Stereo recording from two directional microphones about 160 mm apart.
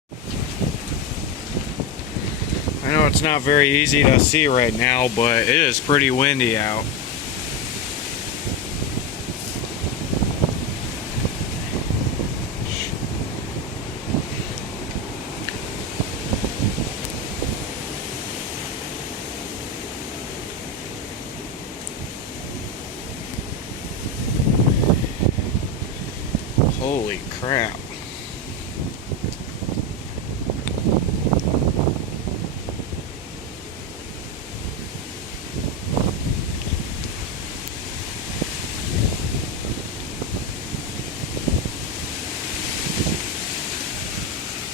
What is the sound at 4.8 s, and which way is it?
Rub, 15° left (ahead or behind).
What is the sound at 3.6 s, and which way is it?
Rub, 15° left (ahead or behind).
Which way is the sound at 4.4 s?
35° left (ahead or behind).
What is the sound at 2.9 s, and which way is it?
Speech, 30° left (ahead or behind).